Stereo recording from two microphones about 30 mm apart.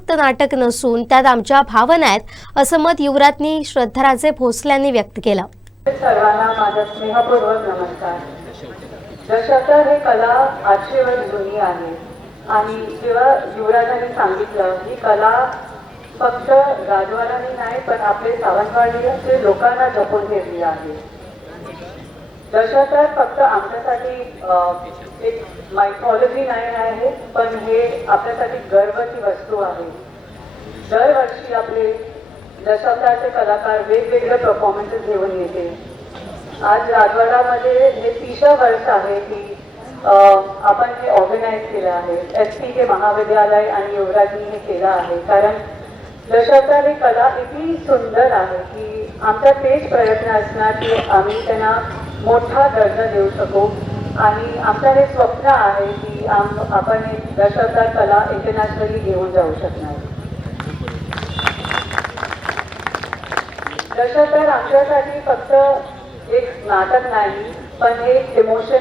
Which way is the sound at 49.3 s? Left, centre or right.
Centre.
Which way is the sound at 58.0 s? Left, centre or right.
Centre.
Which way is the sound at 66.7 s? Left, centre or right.
Centre.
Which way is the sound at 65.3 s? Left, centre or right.
Right.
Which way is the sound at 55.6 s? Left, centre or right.
Centre.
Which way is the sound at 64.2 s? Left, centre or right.
Centre.